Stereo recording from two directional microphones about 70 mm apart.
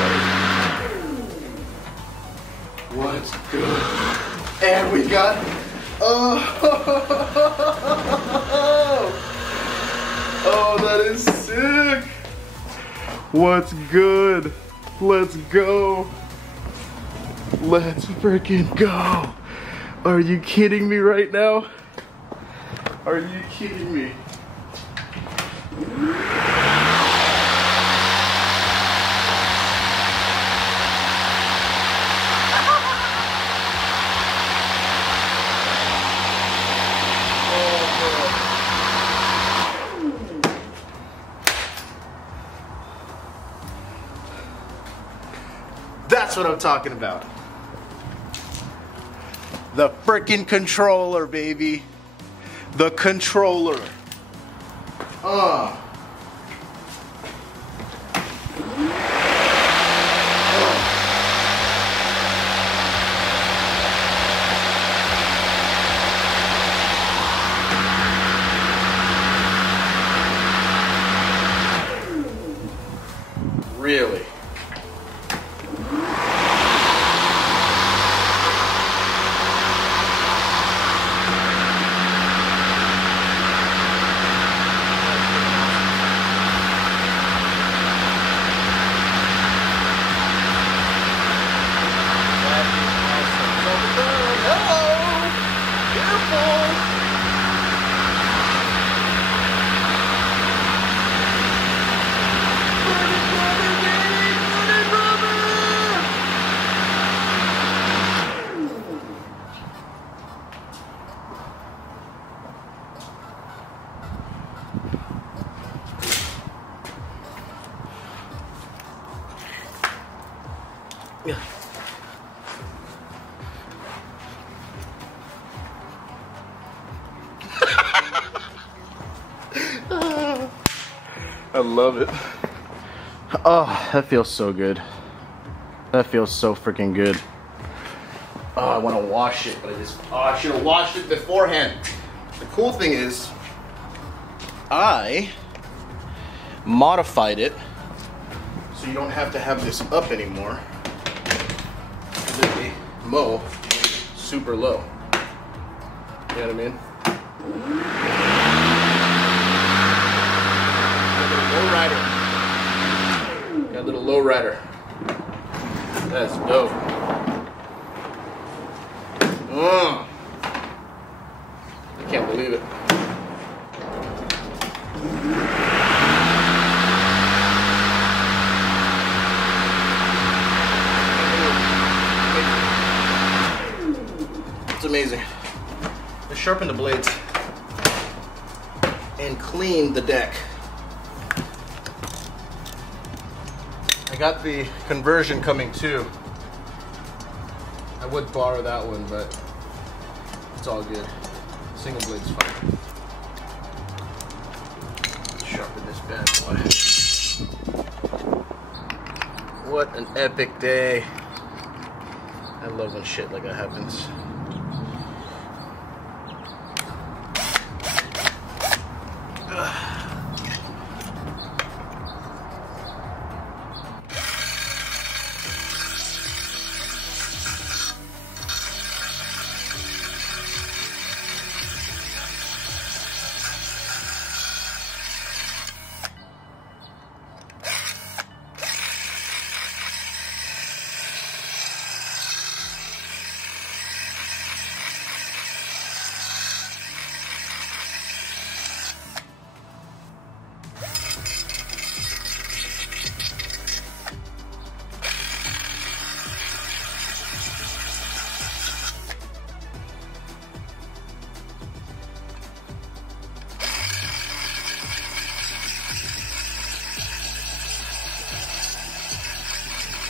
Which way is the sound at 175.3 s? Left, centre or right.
Centre.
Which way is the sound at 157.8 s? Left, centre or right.
Centre.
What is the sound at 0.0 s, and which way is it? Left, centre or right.
Music, centre.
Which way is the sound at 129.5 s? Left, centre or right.
Centre.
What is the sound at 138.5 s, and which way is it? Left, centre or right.
A man's voice, right.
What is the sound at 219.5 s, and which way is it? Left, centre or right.
Gasp, centre.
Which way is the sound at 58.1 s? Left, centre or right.
Centre.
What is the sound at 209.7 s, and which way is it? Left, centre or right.
Speech, centre.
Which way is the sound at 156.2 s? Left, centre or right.
Centre.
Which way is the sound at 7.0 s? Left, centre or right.
Centre.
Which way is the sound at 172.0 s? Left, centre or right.
Centre.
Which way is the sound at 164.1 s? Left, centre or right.
Centre.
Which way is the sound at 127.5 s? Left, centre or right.
Centre.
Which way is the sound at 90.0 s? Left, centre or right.
Centre.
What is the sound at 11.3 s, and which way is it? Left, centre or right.
Speech, left.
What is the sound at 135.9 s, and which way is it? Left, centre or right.
Speech, centre.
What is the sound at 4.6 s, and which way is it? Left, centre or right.
A man's voice, centre.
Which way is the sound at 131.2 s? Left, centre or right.
Left.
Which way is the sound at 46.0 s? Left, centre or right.
Centre.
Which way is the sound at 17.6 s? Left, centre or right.
Centre.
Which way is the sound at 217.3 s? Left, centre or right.
Centre.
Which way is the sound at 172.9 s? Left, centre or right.
Centre.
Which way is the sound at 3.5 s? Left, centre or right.
Centre.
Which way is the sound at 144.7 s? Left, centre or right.
Centre.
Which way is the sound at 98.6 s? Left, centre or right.
Centre.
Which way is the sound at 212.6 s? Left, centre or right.
Centre.